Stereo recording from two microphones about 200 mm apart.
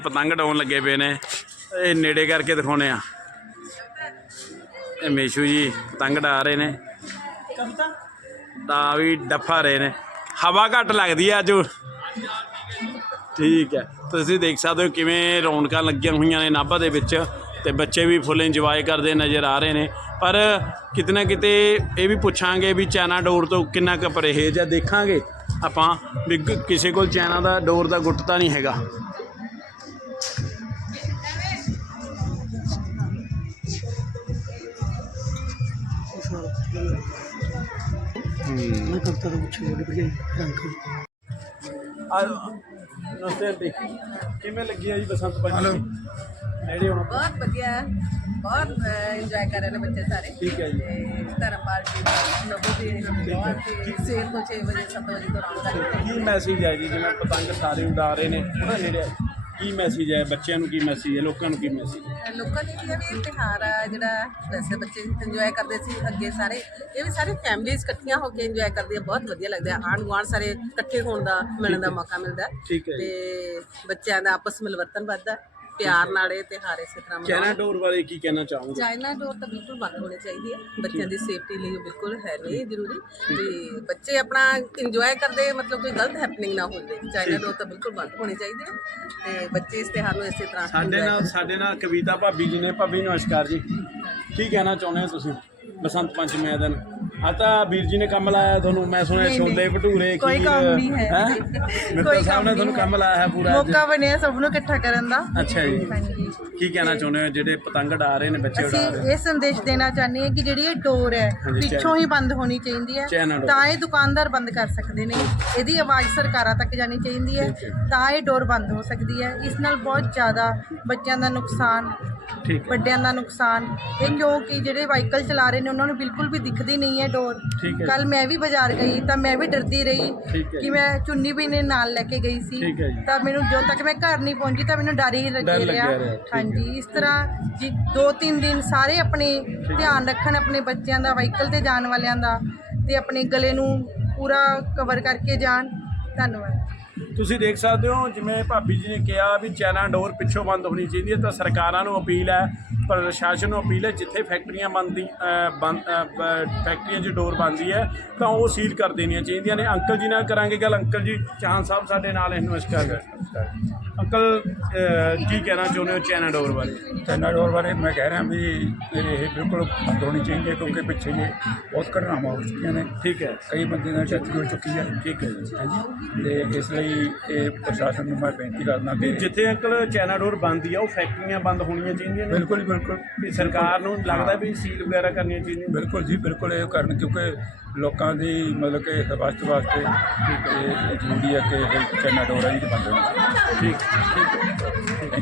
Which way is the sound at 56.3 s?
15° right (ahead or behind).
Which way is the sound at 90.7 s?
55° right (ahead or behind).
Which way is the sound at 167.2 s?
5° right (ahead or behind).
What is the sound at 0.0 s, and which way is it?
A man's voice, centre (ahead or behind).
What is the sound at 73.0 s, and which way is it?
Speech, 5° right (ahead or behind).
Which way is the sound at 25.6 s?
5° right (ahead or behind).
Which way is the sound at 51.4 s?
10° left (ahead or behind).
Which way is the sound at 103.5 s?
5° right (ahead or behind).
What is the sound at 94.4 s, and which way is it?
A man's voice, 30° right (ahead or behind).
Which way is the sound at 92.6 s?
15° right (ahead or behind).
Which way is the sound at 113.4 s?
5° right (ahead or behind).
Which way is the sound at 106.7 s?
55° right (ahead or behind).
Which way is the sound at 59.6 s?
30° right (ahead or behind).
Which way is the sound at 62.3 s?
5° left (ahead or behind).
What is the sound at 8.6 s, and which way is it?
A man's voice, 10° right (ahead or behind).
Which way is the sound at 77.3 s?
55° right (ahead or behind).